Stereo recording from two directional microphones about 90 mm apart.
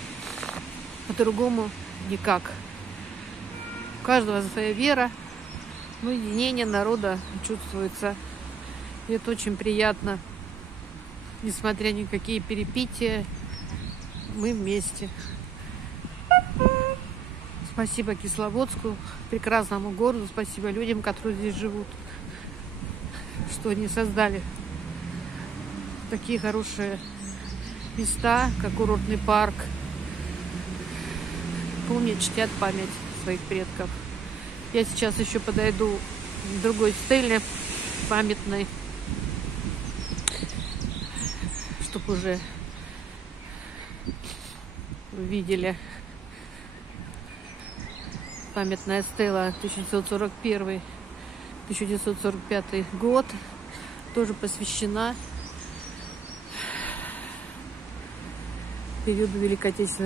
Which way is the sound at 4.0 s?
Centre (ahead or behind).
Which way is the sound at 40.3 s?
5° left (ahead or behind).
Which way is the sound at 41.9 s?
5° right (ahead or behind).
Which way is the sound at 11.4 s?
Centre (ahead or behind).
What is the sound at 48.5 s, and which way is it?
Speech, 15° right (ahead or behind).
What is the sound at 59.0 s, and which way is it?
Speech, 30° left (ahead or behind).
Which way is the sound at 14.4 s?
Centre (ahead or behind).